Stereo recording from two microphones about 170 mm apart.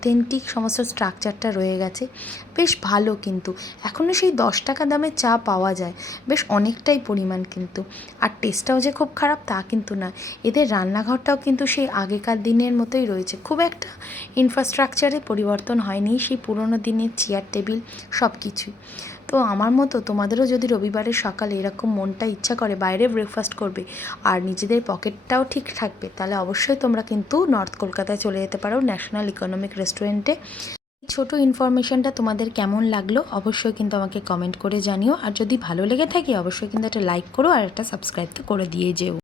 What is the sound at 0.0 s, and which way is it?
A woman's voice, 15° left (ahead or behind).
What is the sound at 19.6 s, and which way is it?
A woman's voice, 20° left (ahead or behind).